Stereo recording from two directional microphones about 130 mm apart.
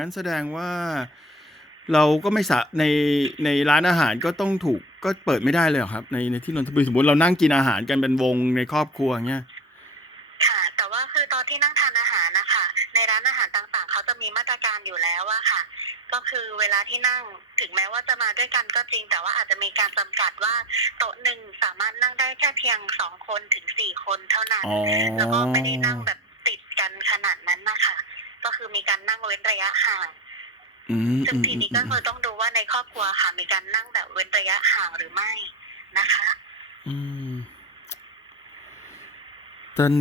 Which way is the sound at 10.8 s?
55° right (ahead or behind).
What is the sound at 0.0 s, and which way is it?
Speech, centre (ahead or behind).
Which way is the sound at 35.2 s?
25° right (ahead or behind).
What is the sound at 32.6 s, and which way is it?
A woman's voice, 55° right (ahead or behind).